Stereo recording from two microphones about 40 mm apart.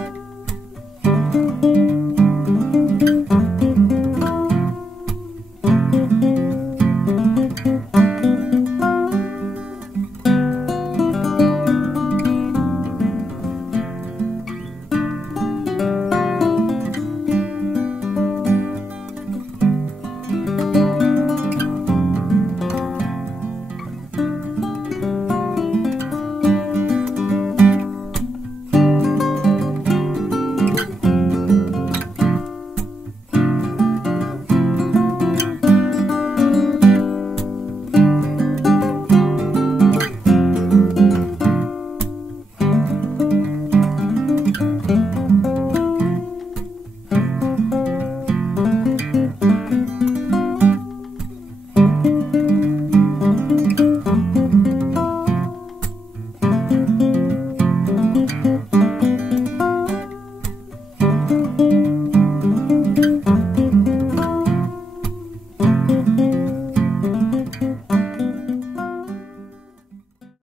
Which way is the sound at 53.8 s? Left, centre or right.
Centre.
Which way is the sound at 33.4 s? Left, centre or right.
Centre.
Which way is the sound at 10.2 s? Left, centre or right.
Centre.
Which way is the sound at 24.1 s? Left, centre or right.
Centre.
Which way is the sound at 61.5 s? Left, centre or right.
Centre.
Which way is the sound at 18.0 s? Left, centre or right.
Centre.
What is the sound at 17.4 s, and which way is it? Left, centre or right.
Music, right.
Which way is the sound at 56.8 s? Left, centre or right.
Centre.